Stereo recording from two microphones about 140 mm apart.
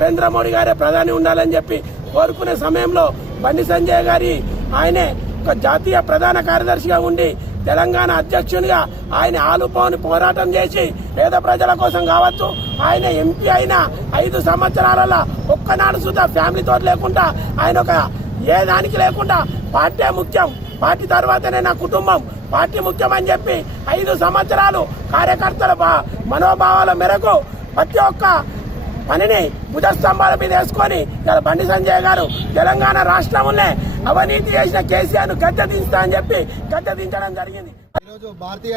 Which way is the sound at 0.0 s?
25° right (ahead or behind).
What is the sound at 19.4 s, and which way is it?
Speech, 25° right (ahead or behind).